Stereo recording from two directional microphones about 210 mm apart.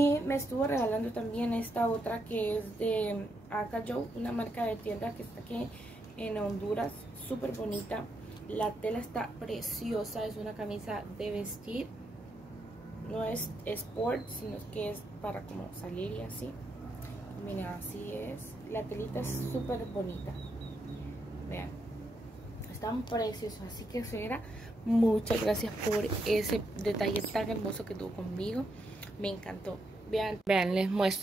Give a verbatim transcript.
Y me estuvo regalando también esta otra que es de Akajo, una marca de tienda que está aquí en Honduras, súper bonita. La tela está preciosa, es una camisa de vestir, no es sport, sino que es para como salir y así. Mira, así es, la telita es súper bonita, vean, están preciosos. Así que Suegra, muchas gracias por ese detalle tan hermoso que tuvo conmigo, me encantó. Vean, vean, les muestro.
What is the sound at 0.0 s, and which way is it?
A woman's voice, 10° left (ahead or behind).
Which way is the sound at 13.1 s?
5° left (ahead or behind).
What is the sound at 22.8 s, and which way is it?
A woman's voice, 15° left (ahead or behind).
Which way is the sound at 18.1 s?
10° left (ahead or behind).